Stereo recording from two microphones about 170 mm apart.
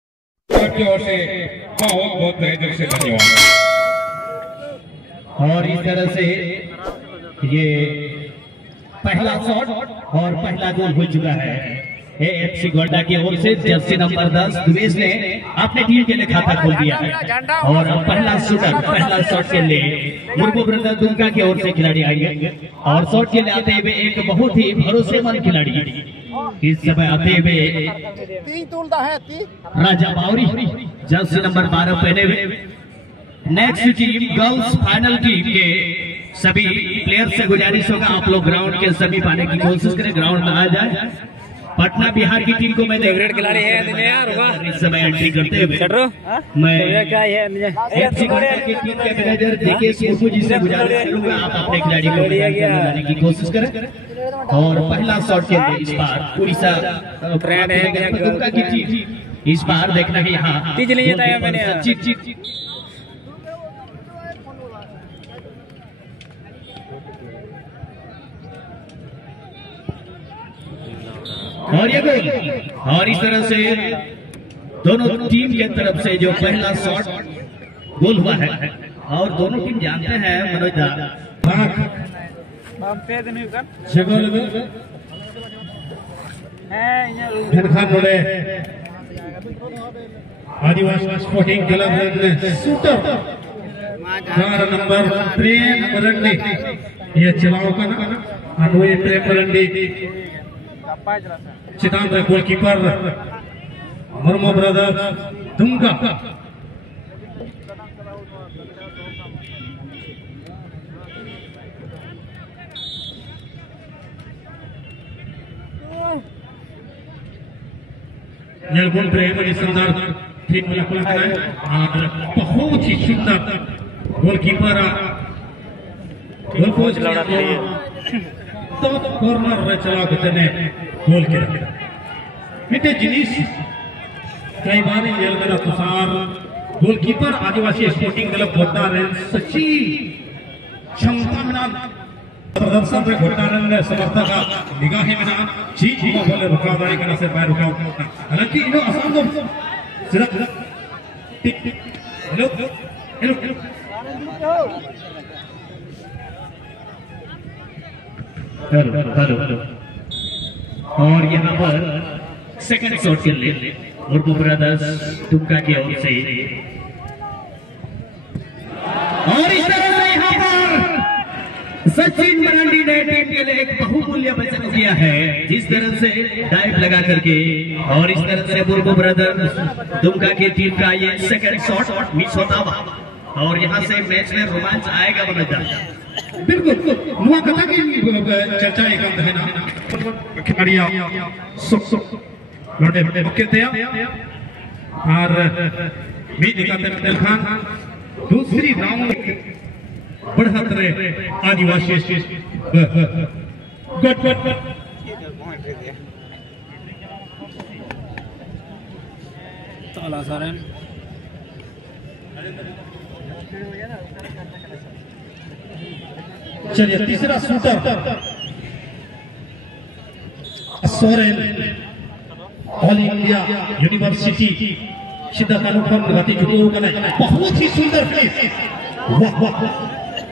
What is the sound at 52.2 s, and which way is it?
A man's voice, 50° right (ahead or behind).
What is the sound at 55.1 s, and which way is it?
Speech, 25° left (ahead or behind).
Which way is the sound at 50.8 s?
40° left (ahead or behind).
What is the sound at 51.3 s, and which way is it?
Speech, centre (ahead or behind).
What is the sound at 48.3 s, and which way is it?
A man's voice, 40° left (ahead or behind).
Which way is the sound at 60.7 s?
90° right.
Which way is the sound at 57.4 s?
75° right (ahead or behind).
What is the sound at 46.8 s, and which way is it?
Speech, 55° right (ahead or behind).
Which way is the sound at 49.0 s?
55° left (ahead or behind).